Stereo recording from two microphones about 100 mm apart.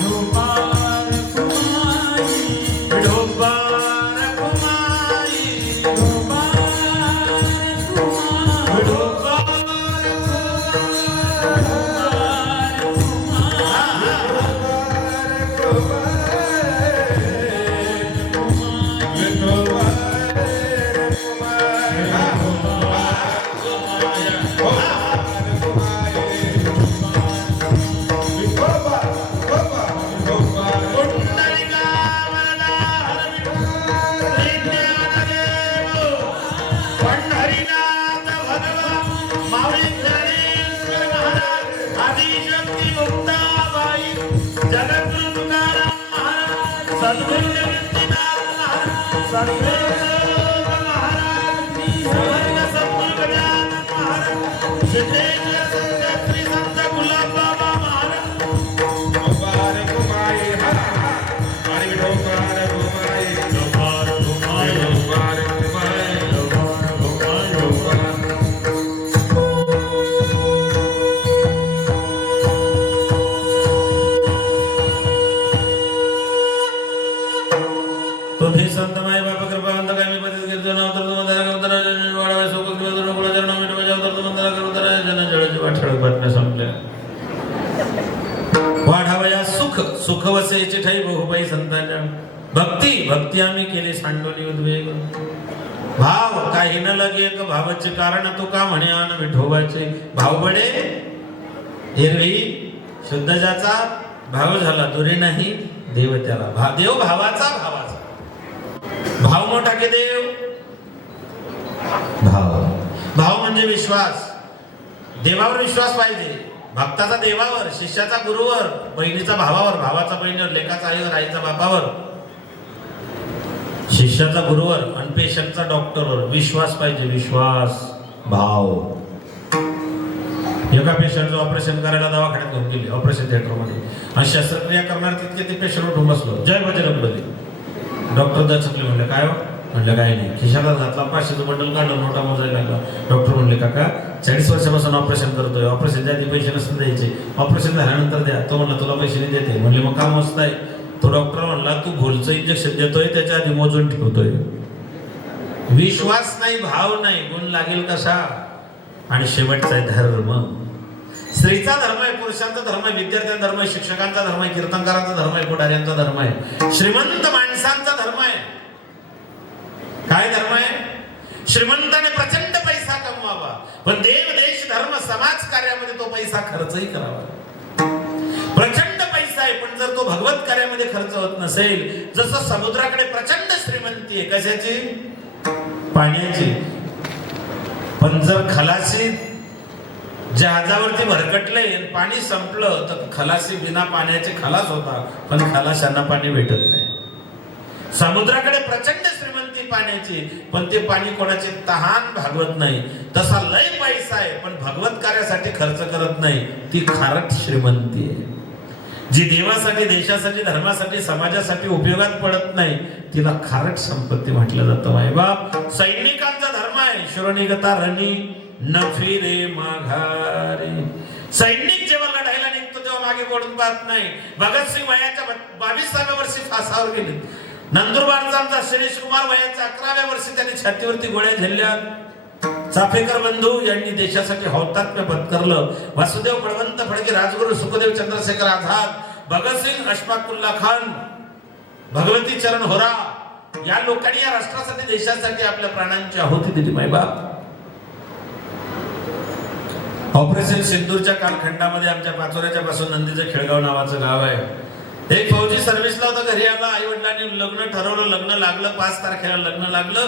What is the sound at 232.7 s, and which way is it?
A man's voice, 35° right (ahead or behind).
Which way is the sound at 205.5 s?
35° right (ahead or behind).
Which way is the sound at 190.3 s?
35° right (ahead or behind).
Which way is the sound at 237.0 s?
35° right (ahead or behind).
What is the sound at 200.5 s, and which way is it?
A man's voice, 35° right (ahead or behind).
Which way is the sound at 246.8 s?
35° right (ahead or behind).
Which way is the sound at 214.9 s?
35° right (ahead or behind).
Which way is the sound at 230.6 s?
30° right (ahead or behind).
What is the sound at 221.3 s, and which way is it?
A man's voice, 35° right (ahead or behind).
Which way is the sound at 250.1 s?
35° right (ahead or behind).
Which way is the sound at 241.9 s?
35° right (ahead or behind).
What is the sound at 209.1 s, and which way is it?
A man's voice, 35° right (ahead or behind).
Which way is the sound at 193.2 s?
35° right (ahead or behind).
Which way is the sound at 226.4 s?
35° right (ahead or behind).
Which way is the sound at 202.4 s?
35° right (ahead or behind).